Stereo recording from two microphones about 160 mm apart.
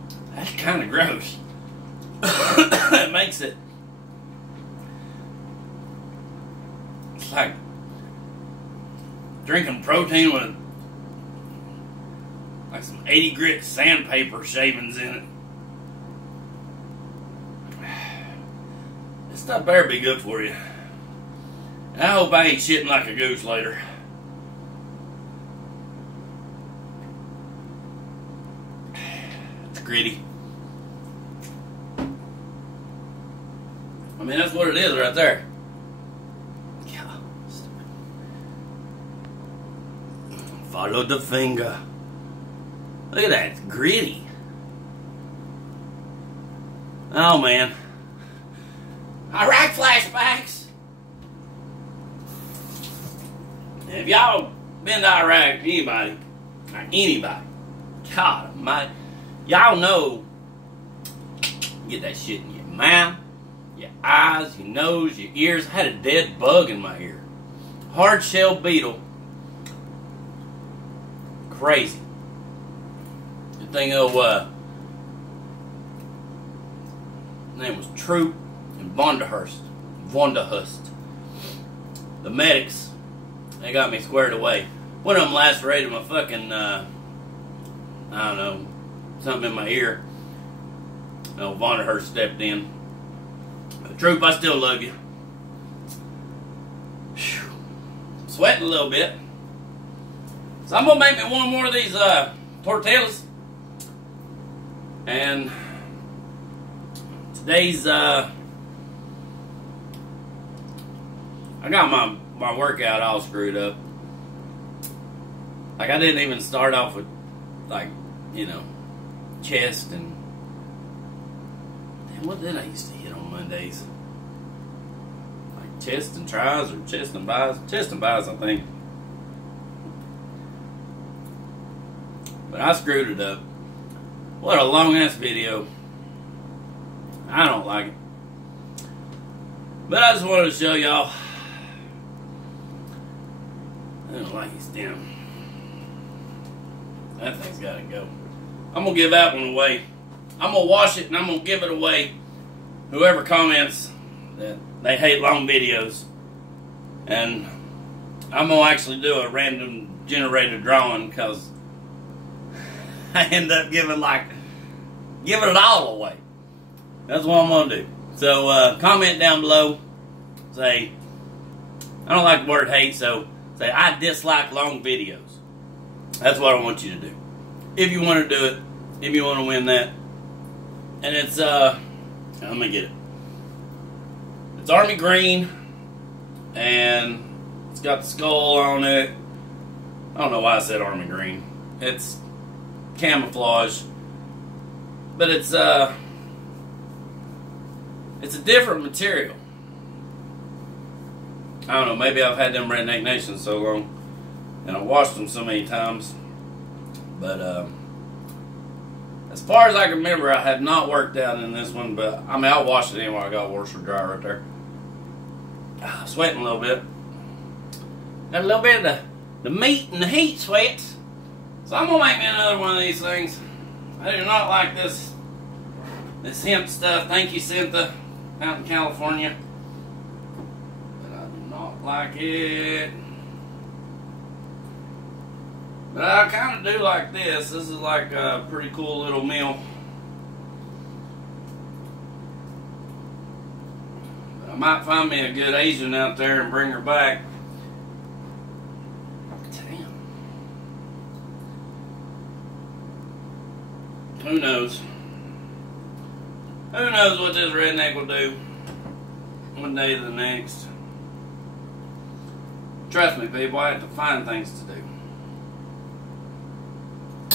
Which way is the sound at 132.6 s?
10° right (ahead or behind).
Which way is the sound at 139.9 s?
10° right (ahead or behind).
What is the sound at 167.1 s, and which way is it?
A man's voice, 10° right (ahead or behind).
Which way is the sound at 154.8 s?
5° right (ahead or behind).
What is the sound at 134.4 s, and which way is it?
A man's voice, 10° right (ahead or behind).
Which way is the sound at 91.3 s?
5° right (ahead or behind).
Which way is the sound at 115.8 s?
10° right (ahead or behind).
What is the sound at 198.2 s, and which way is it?
Speech, centre (ahead or behind).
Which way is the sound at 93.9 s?
5° right (ahead or behind).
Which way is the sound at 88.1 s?
10° right (ahead or behind).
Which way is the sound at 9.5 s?
10° right (ahead or behind).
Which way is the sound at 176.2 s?
5° right (ahead or behind).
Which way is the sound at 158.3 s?
5° right (ahead or behind).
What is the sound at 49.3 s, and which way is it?
Speech, 10° right (ahead or behind).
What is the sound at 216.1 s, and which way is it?
A man's voice, centre (ahead or behind).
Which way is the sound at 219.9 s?
5° right (ahead or behind).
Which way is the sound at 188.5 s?
5° right (ahead or behind).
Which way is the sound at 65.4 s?
10° right (ahead or behind).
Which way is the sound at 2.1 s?
10° right (ahead or behind).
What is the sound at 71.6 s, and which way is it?
A man's voice, 10° right (ahead or behind).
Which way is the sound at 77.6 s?
10° right (ahead or behind).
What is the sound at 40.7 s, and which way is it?
Speech, 15° right (ahead or behind).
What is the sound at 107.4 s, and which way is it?
Speech, 15° right (ahead or behind).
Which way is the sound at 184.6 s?
5° right (ahead or behind).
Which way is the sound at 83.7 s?
5° right (ahead or behind).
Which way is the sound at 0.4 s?
10° right (ahead or behind).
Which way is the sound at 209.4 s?
Centre (ahead or behind).